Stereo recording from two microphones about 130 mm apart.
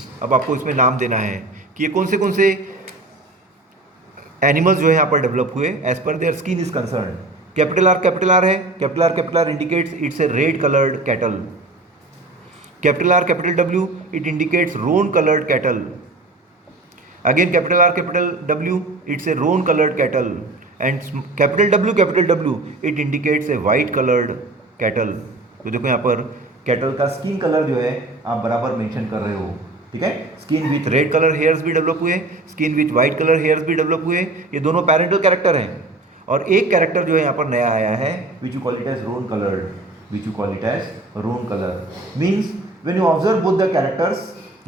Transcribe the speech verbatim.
अब आपको इसमें नाम देना है कि ये कौन से कौन से एनिमल्स जो है यहाँ पर डेवलप हुए as per their skin is concern. Capital R capital R है, capital R capital R indicates it's a red coloured cattle. Capital R capital W it indicates Ron coloured cattle. Again capital R capital W it's a Ron coloured cattle and capital W capital W it indicates a white coloured cattle. तो देखो यहाँ पर cattle का skin colour जो है आप बराबर mention कर रहे हो, ठीक है। Skin with red colour hairs भी डेवलप हुए, skin with white colour hairs भी डेवलप हुए। ये दोनों पैरेंटल कैरेक्टर हैं और एक कैरेक्टर जो है यहाँ पर नया आया है which you call it as Ron coloured, which you call it as Ron colour means when you observe both the characters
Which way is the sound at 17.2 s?
90° right.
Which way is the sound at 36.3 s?
90° right.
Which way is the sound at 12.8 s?
75° right (ahead or behind).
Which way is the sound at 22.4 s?
70° right (ahead or behind).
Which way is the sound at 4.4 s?
80° right.